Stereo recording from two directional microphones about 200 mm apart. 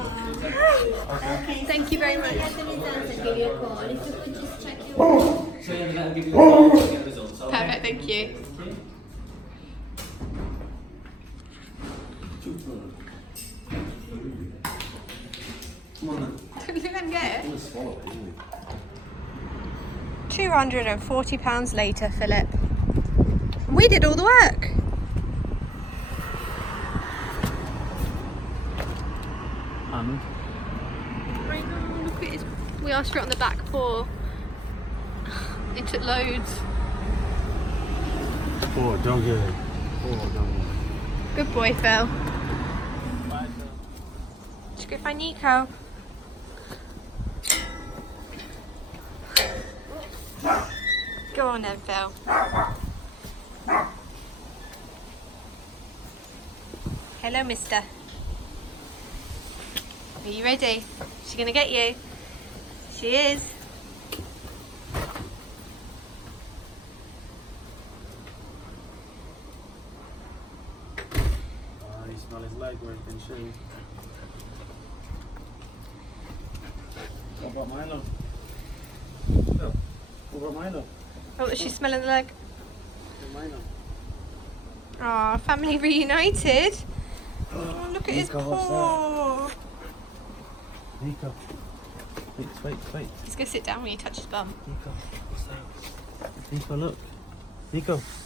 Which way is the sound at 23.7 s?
15° left (ahead or behind).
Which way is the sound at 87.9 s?
Centre (ahead or behind).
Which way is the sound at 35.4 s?
Centre (ahead or behind).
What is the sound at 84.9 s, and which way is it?
A woman's voice, centre (ahead or behind).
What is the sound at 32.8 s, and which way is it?
Speech, centre (ahead or behind).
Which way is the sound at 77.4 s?
40° left (ahead or behind).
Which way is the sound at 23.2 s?
Centre (ahead or behind).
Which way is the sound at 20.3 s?
10° left (ahead or behind).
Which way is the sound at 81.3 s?
5° left (ahead or behind).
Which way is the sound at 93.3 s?
Centre (ahead or behind).